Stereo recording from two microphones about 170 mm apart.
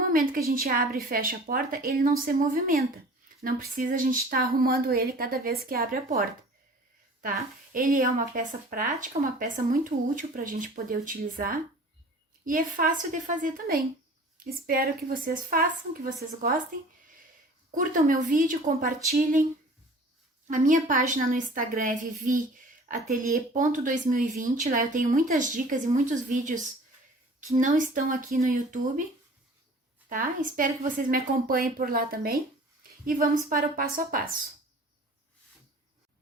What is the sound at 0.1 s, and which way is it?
A woman's voice, 60° right (ahead or behind).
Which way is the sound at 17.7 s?
50° right (ahead or behind).